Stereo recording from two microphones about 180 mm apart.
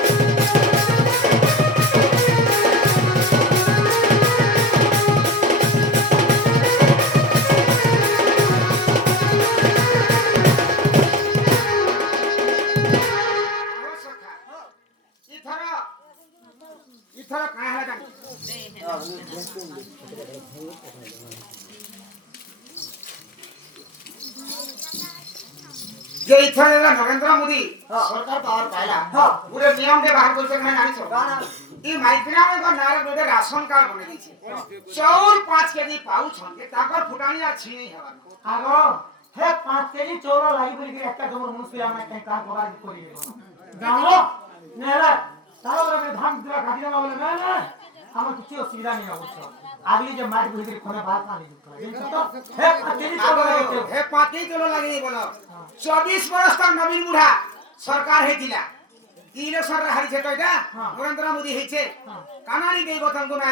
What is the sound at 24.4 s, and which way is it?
Keys jangling, 10° left (ahead or behind).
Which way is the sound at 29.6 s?
20° left (ahead or behind).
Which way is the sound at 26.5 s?
20° left (ahead or behind).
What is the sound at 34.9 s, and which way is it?
A woman's voice, 25° left (ahead or behind).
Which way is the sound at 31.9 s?
25° left (ahead or behind).